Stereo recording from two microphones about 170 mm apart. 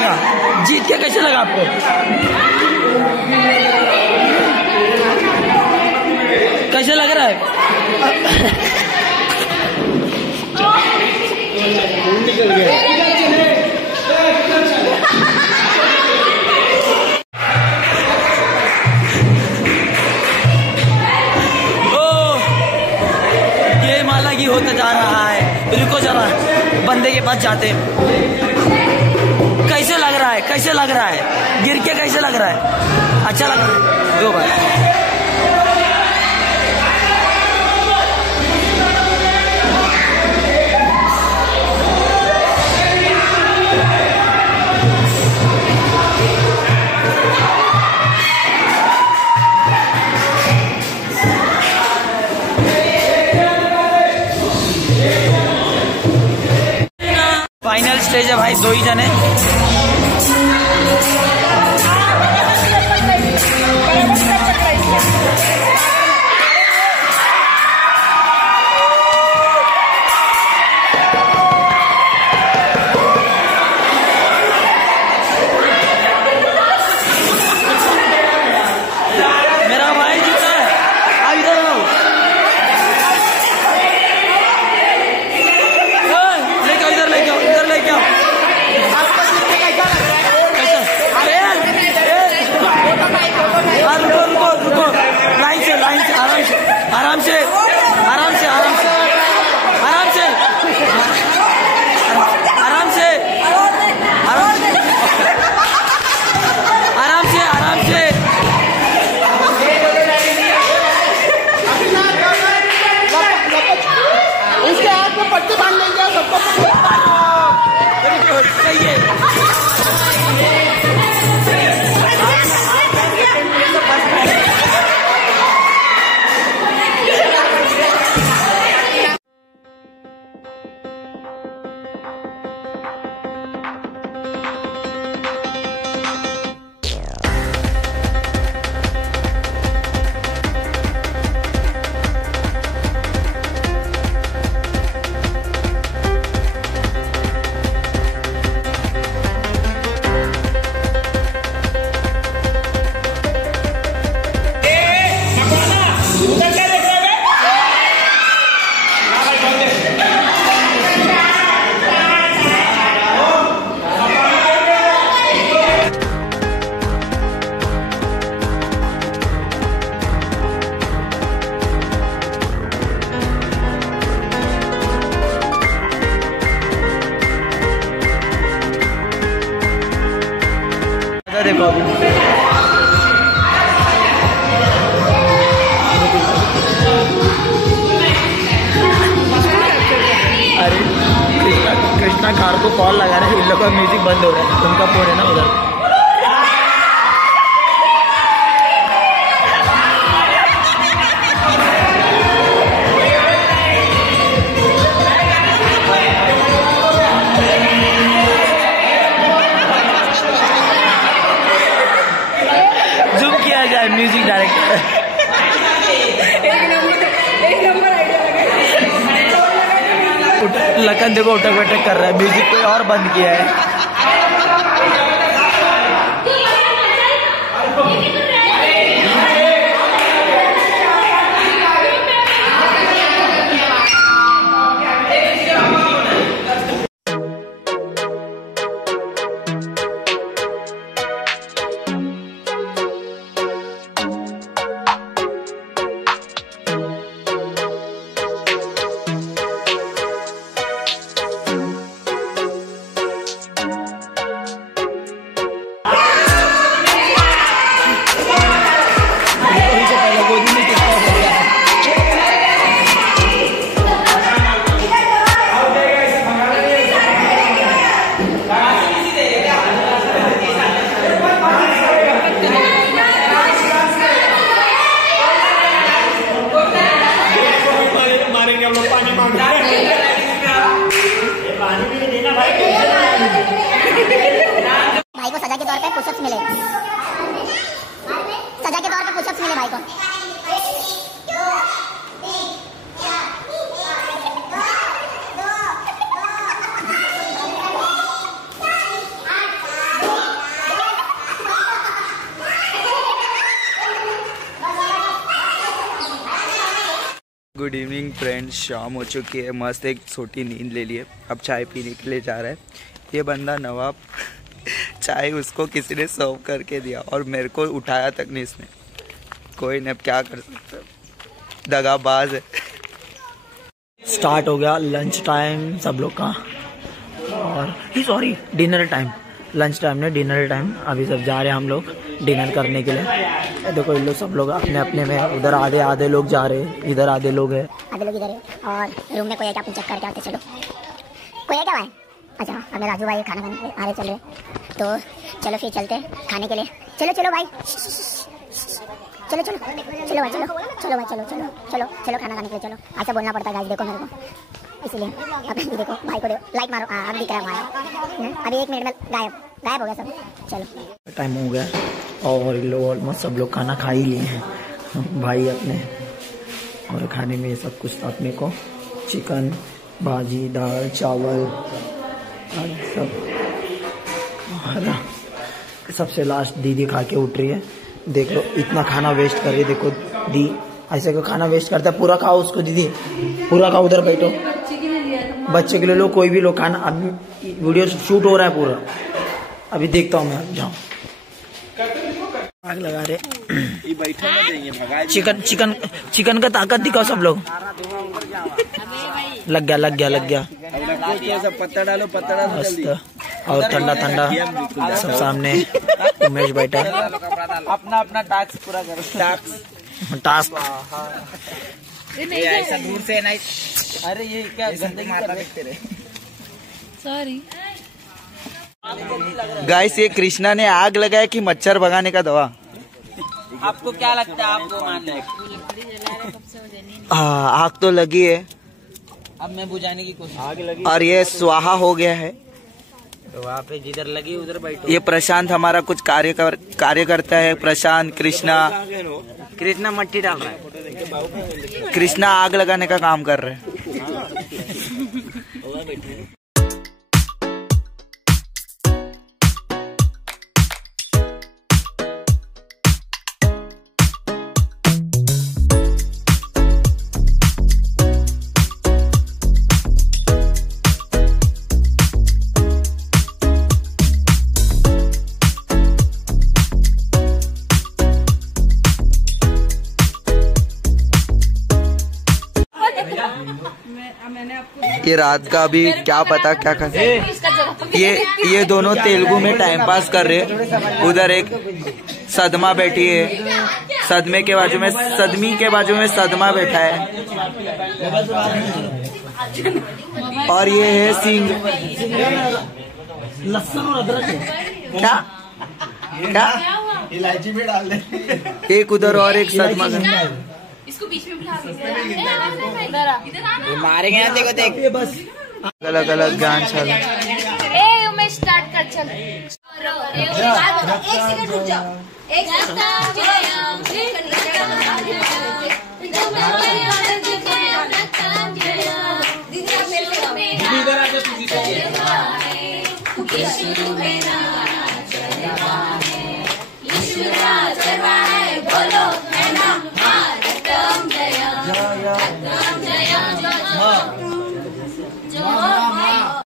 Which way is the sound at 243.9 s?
Centre (ahead or behind).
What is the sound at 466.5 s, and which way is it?
Music, centre (ahead or behind).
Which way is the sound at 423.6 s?
15° right (ahead or behind).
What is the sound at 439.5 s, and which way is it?
Speech, 20° right (ahead or behind).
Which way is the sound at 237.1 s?
Centre (ahead or behind).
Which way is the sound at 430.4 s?
5° left (ahead or behind).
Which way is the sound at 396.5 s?
15° right (ahead or behind).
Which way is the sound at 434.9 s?
Centre (ahead or behind).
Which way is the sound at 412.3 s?
65° right (ahead or behind).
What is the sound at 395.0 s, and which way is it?
Speech, centre (ahead or behind).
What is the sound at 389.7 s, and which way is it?
Speech, 10° right (ahead or behind).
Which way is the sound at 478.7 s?
15° left (ahead or behind).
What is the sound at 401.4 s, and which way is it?
Speech, 90° right.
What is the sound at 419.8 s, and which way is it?
Speech, 5° left (ahead or behind).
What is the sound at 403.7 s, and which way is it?
Speech, centre (ahead or behind).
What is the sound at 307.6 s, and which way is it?
Speech, centre (ahead or behind).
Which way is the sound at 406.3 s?
5° left (ahead or behind).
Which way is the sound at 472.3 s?
Centre (ahead or behind).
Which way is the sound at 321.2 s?
5° left (ahead or behind).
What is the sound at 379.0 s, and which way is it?
Speech, centre (ahead or behind).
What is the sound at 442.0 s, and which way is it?
Speech, centre (ahead or behind).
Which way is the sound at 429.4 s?
25° right (ahead or behind).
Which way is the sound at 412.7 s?
90° right.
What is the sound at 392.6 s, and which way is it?
Speech, 5° left (ahead or behind).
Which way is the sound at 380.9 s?
20° right (ahead or behind).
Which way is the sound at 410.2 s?
5° right (ahead or behind).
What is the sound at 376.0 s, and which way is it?
A man's voice, 10° right (ahead or behind).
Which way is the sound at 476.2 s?
15° right (ahead or behind).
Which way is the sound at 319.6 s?
Centre (ahead or behind).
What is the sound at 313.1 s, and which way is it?
Speech, 5° left (ahead or behind).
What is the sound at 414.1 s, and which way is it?
Speech, 25° left (ahead or behind).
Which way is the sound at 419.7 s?
5° left (ahead or behind).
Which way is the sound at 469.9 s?
Centre (ahead or behind).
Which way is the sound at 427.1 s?
10° left (ahead or behind).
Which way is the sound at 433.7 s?
30° right (ahead or behind).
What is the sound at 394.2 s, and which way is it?
Speech, 45° right (ahead or behind).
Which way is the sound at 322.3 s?
5° left (ahead or behind).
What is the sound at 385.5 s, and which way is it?
Speech, 20° right (ahead or behind).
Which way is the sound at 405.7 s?
50° right (ahead or behind).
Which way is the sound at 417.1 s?
60° right (ahead or behind).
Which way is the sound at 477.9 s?
Centre (ahead or behind).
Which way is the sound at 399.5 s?
10° right (ahead or behind).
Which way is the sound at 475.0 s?
30° right (ahead or behind).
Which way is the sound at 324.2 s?
Centre (ahead or behind).